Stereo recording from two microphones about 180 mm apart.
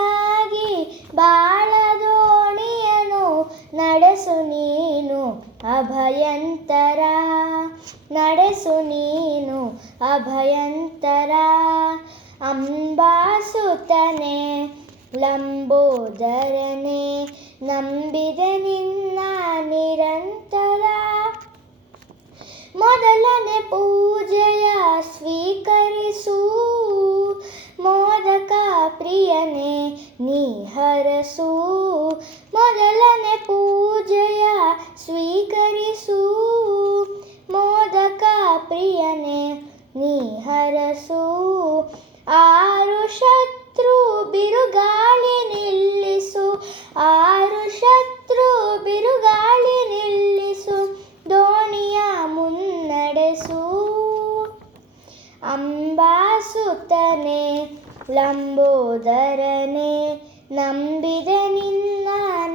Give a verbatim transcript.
ಬಾಳದೋಣಿಯನು ನಡೆಸು ನೀನು ಅಭಯಂತರ ನಡೆಸು ನೀನು ಅಭಯಂತರ ಅಂಬಾಸುತನೆ ಲಂಬೋದರನೆ ನಂಬಿದೆ ನಿನ್ನ ನಿರಂತರ ಮೊದಲನೇ ಪೂಜೆಯ ಸ್ವೀಕರಿಸು ಮೋದಕ ಪ್ರಿಯನೇ ನೀ ಹರಸು ಮೊದಲನೇ ಪೂಜೆಯ ಸ್ವೀಕರಿಸು ಮೋದಕ ಪ್ರಿಯನೇ ನೀ ಹರಸು ಆರು ಶತ್ರು ಬಿರುಗಾಳಿ ನಿಲ್ಲಿಸು ಆರು ಶತ್ರು ಬಿರುಗಾಳಿ ನಿಲ್ಲಿಸು ದೋಣಿಯ ಮುನ್ನಡೆಸು ಅಂಬಾಸುತನೆ ಲಂಬೋದರನೆ ನಂಬಿದೆ ನಿನ್ನ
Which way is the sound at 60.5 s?
25° right (ahead or behind).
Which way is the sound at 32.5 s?
30° right (ahead or behind).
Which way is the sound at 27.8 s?
25° right (ahead or behind).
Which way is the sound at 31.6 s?
30° right (ahead or behind).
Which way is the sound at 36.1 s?
25° right (ahead or behind).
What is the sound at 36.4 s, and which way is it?
Humming, 25° right (ahead or behind).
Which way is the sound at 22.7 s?
25° right (ahead or behind).